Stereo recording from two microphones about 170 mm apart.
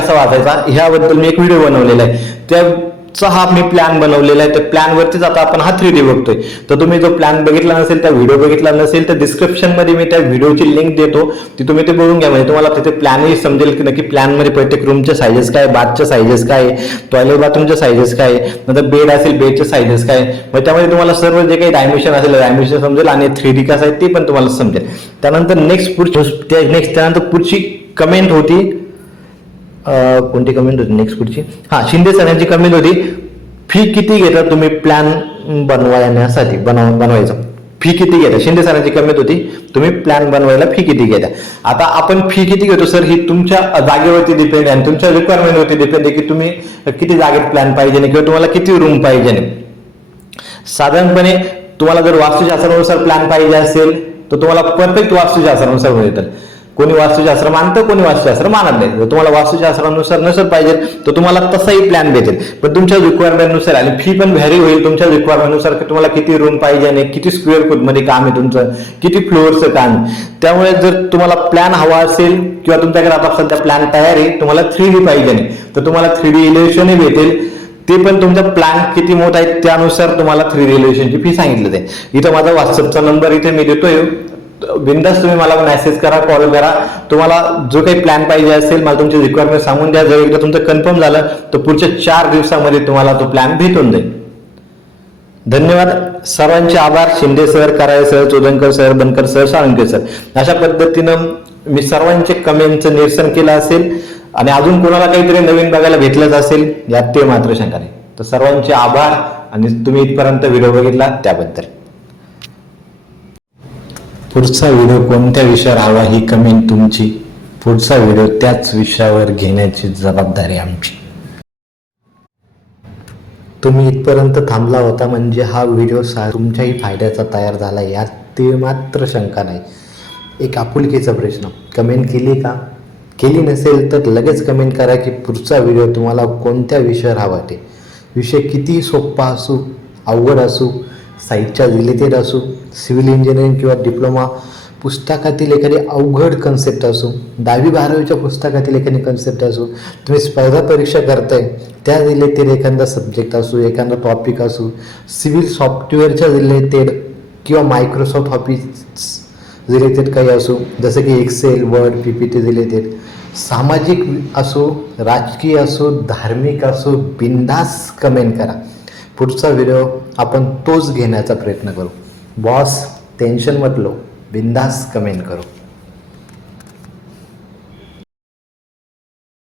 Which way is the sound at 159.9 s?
20° left (ahead or behind).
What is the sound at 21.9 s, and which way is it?
Speech, 10° right (ahead or behind).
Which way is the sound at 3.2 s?
Centre (ahead or behind).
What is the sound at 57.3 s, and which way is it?
A man's voice, 15° right (ahead or behind).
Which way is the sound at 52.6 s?
15° right (ahead or behind).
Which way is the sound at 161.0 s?
20° left (ahead or behind).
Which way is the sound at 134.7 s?
20° left (ahead or behind).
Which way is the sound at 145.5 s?
Centre (ahead or behind).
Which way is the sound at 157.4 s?
20° left (ahead or behind).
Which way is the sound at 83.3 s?
15° right (ahead or behind).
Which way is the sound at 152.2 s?
20° left (ahead or behind).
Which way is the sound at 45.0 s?
15° right (ahead or behind).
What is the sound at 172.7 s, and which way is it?
A man's voice, 15° left (ahead or behind).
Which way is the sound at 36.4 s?
Centre (ahead or behind).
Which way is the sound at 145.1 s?
25° left (ahead or behind).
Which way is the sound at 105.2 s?
15° right (ahead or behind).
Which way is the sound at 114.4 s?
20° left (ahead or behind).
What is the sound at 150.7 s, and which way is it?
A man's voice, 20° left (ahead or behind).